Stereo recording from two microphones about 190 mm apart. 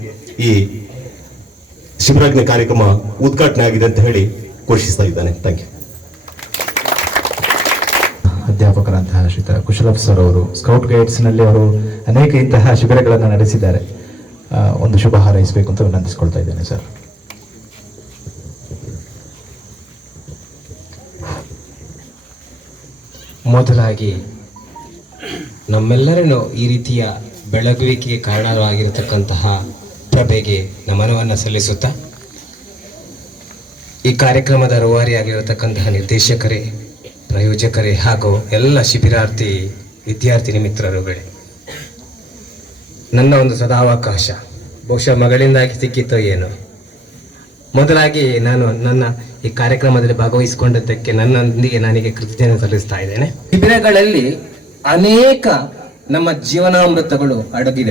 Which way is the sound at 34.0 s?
50° left (ahead or behind).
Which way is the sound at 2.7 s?
55° right (ahead or behind).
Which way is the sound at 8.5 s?
10° right (ahead or behind).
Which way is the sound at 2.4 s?
35° right (ahead or behind).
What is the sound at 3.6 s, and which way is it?
A man's voice, 35° right (ahead or behind).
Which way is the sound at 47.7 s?
65° left (ahead or behind).